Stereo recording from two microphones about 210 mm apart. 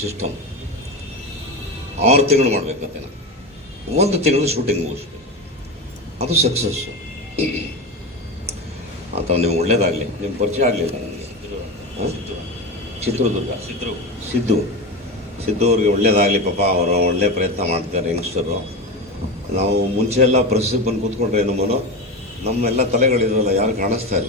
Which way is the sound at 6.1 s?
30° right (ahead or behind).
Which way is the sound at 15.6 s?
30° right (ahead or behind).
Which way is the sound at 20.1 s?
30° right (ahead or behind).